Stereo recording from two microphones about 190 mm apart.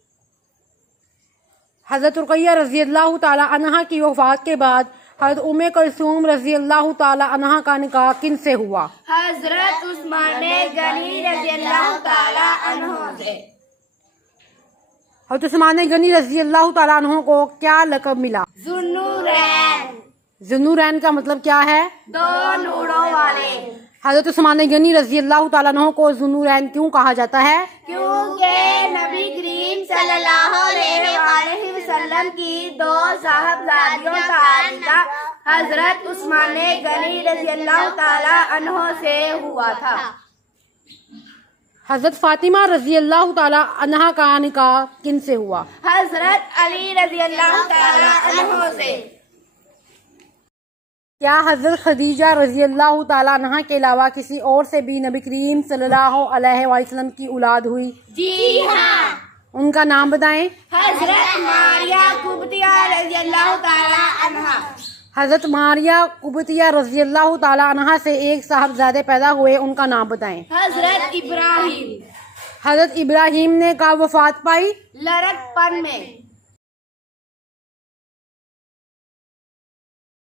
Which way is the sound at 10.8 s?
10° left (ahead or behind).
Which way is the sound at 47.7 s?
35° left (ahead or behind).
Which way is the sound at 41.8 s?
20° right (ahead or behind).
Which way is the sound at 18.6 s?
25° left (ahead or behind).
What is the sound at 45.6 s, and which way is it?
A woman's voice, 20° left (ahead or behind).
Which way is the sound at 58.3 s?
20° left (ahead or behind).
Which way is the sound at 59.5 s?
15° right (ahead or behind).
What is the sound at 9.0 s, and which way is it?
A woman's voice, 20° left (ahead or behind).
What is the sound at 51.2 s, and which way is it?
A woman's voice, 15° right (ahead or behind).